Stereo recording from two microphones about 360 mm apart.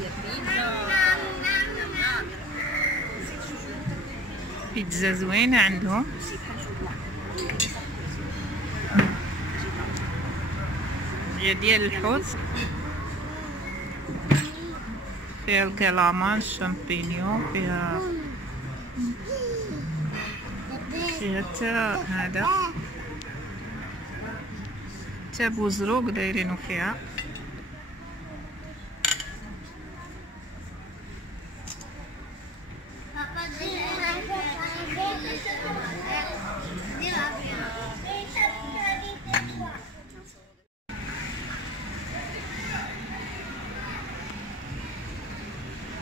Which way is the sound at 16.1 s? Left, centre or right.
Centre.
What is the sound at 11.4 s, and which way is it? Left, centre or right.
Speech, right.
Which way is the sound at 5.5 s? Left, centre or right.
Centre.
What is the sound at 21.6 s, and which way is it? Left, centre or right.
Speech, centre.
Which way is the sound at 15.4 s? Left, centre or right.
Right.